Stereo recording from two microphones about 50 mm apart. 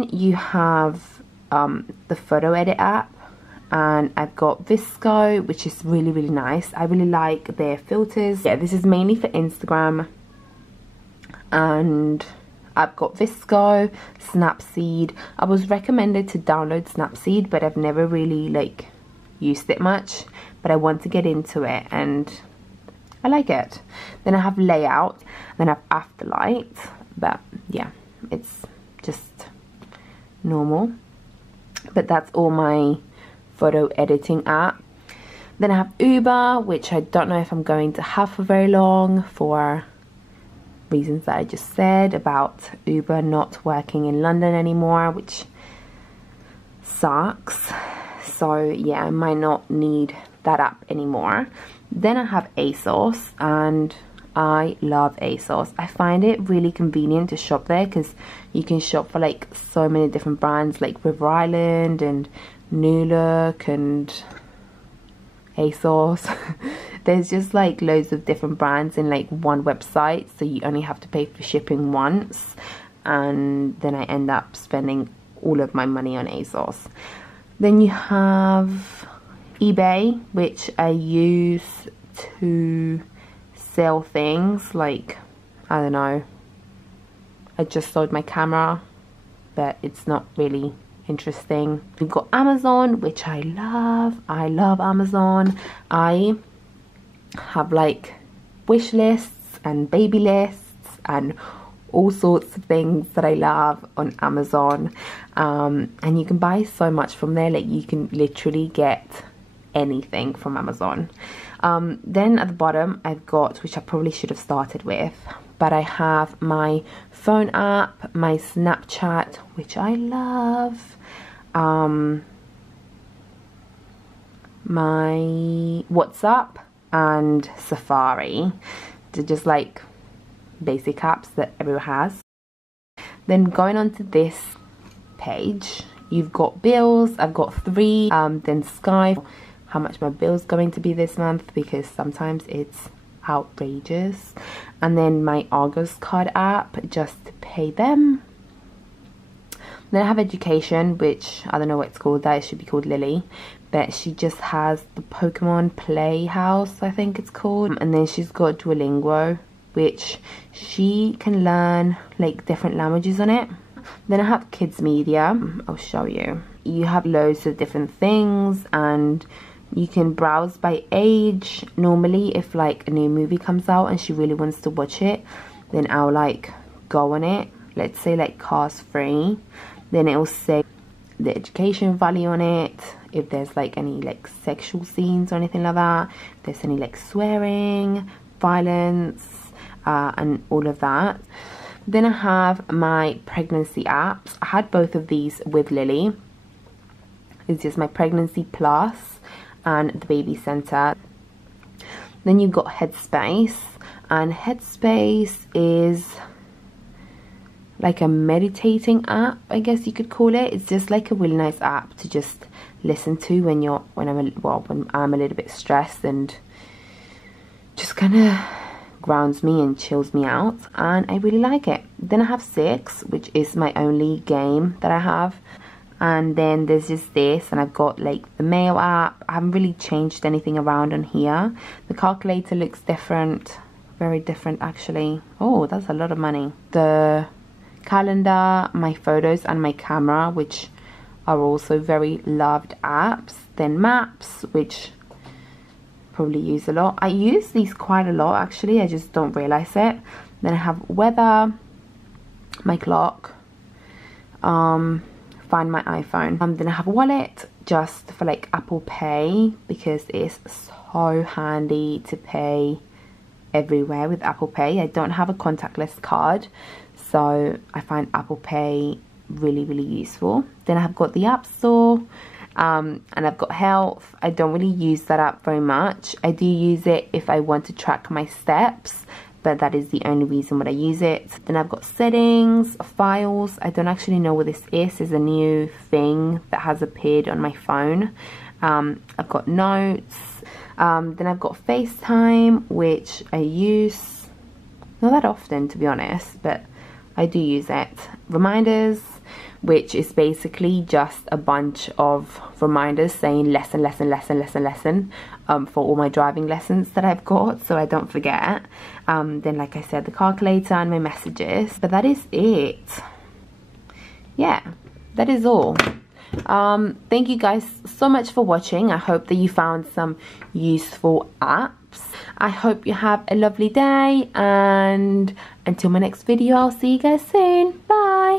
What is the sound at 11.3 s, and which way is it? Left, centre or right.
Speech, centre.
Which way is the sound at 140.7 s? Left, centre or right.
Centre.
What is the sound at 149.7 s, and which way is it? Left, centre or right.
Speech, centre.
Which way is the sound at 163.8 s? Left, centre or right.
Centre.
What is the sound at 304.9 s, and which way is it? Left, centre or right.
Speech, centre.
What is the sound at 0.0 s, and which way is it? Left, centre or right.
Speech, centre.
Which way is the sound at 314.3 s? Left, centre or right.
Centre.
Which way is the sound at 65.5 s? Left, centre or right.
Centre.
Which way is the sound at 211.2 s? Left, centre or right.
Right.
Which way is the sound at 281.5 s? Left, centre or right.
Right.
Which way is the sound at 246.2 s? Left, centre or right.
Centre.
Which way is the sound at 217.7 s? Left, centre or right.
Centre.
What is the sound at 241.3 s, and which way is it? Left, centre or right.
Speech, centre.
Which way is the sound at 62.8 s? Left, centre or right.
Centre.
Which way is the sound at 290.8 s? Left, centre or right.
Centre.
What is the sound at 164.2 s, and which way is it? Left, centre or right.
A woman's voice, centre.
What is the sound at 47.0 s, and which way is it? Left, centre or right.
A woman's voice, centre.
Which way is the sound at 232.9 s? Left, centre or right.
Centre.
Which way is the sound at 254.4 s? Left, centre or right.
Centre.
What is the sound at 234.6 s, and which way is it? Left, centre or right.
Speech, centre.